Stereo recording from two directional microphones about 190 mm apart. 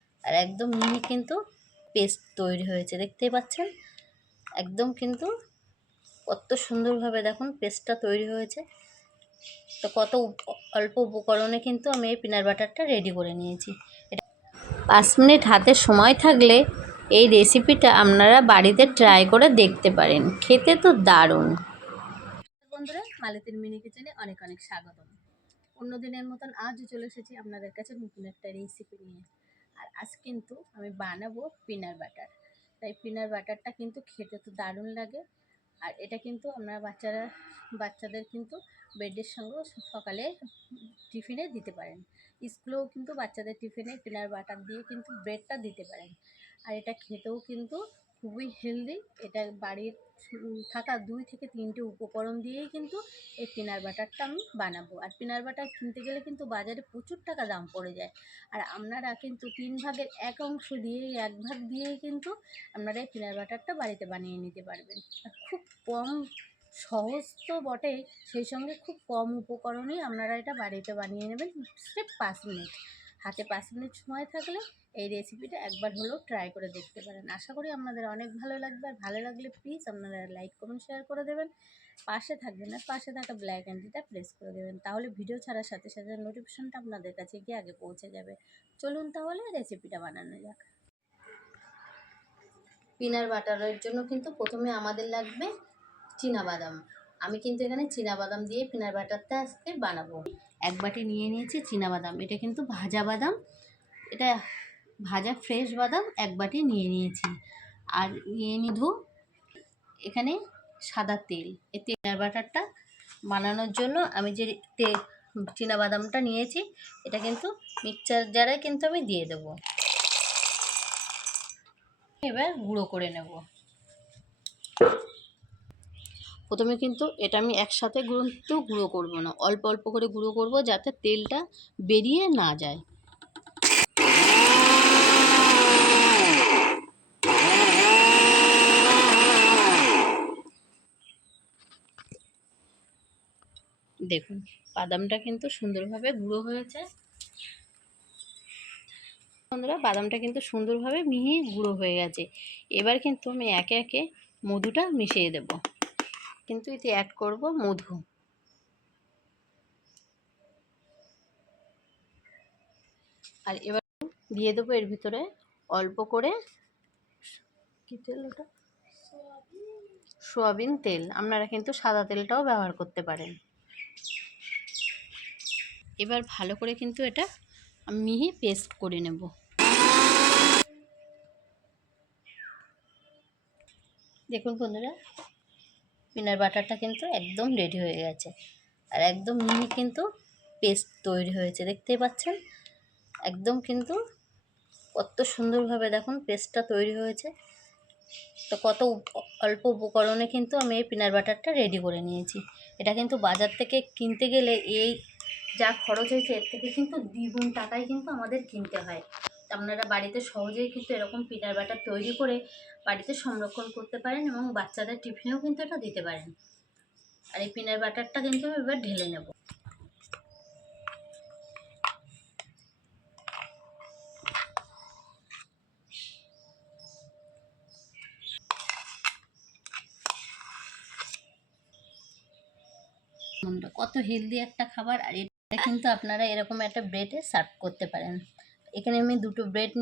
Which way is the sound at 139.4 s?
Centre (ahead or behind).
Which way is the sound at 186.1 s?
15° left (ahead or behind).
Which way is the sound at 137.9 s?
35° left (ahead or behind).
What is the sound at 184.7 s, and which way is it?
Speech, 10° left (ahead or behind).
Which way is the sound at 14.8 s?
30° right (ahead or behind).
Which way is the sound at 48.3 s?
5° right (ahead or behind).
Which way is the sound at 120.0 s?
25° left (ahead or behind).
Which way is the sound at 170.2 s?
40° left (ahead or behind).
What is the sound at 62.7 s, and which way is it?
Speech, 10° right (ahead or behind).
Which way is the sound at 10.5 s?
5° left (ahead or behind).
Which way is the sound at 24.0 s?
5° right (ahead or behind).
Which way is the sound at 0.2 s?
15° left (ahead or behind).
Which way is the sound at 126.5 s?
35° left (ahead or behind).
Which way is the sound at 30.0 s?
5° right (ahead or behind).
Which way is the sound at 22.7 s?
10° right (ahead or behind).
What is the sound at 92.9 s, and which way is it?
A woman's voice, 5° right (ahead or behind).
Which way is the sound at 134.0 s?
35° left (ahead or behind).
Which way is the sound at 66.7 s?
5° right (ahead or behind).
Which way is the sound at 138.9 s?
Centre (ahead or behind).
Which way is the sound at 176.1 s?
10° right (ahead or behind).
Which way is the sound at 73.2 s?
10° right (ahead or behind).